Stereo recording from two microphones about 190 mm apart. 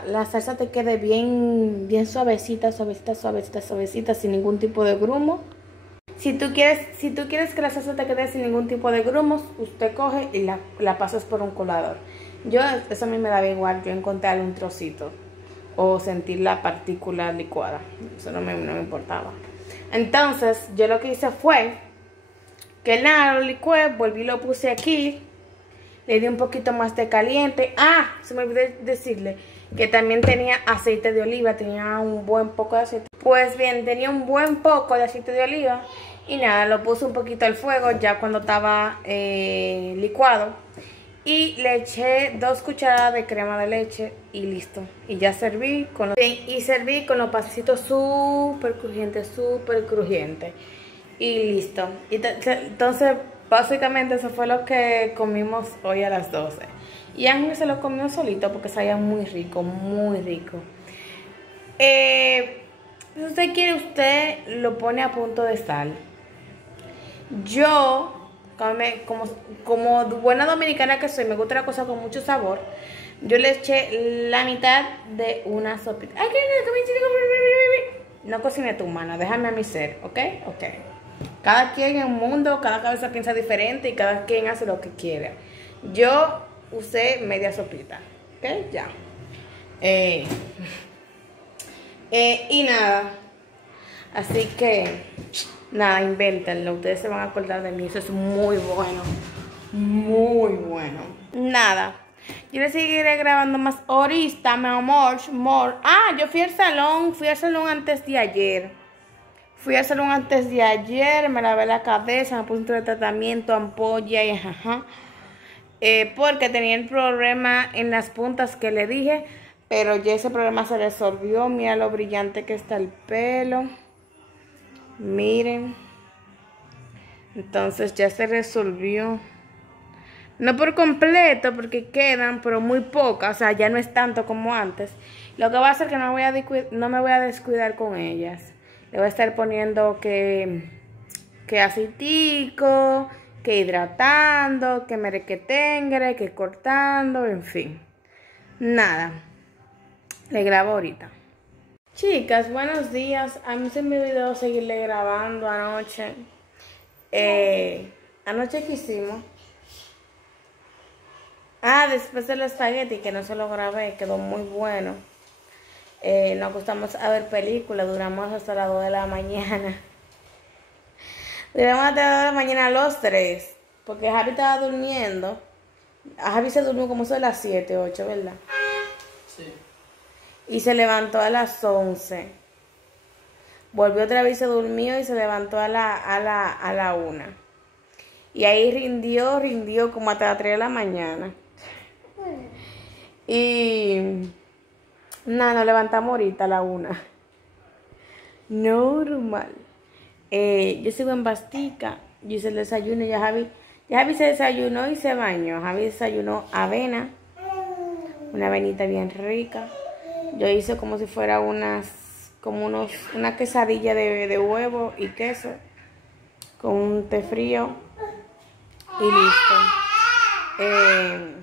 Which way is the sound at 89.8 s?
25° left (ahead or behind).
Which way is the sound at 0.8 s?
25° right (ahead or behind).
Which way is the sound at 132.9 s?
10° left (ahead or behind).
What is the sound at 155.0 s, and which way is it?
A woman's voice, 25° left (ahead or behind).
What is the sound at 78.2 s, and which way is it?
A woman's voice, 10° left (ahead or behind).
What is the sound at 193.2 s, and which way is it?
A woman's voice, 20° left (ahead or behind).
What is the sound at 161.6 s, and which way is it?
A woman's voice, 15° left (ahead or behind).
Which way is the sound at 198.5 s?
15° left (ahead or behind).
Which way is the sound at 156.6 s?
15° left (ahead or behind).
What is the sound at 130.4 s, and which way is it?
A woman's voice, 5° left (ahead or behind).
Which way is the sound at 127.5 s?
5° right (ahead or behind).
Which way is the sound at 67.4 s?
15° left (ahead or behind).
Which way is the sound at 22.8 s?
5° left (ahead or behind).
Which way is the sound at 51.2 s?
15° left (ahead or behind).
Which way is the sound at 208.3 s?
20° left (ahead or behind).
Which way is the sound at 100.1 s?
15° left (ahead or behind).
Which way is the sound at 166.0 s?
20° left (ahead or behind).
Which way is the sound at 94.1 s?
20° left (ahead or behind).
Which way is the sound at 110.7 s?
Centre (ahead or behind).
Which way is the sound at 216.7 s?
20° left (ahead or behind).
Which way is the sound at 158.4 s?
20° left (ahead or behind).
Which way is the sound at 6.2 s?
5° left (ahead or behind).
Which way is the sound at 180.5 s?
15° left (ahead or behind).